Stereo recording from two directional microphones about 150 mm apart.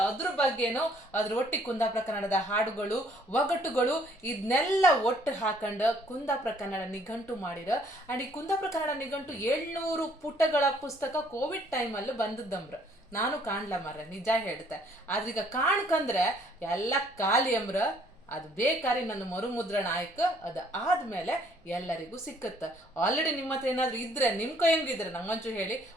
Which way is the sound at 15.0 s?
20° left (ahead or behind).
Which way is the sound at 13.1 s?
15° left (ahead or behind).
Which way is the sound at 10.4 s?
20° left (ahead or behind).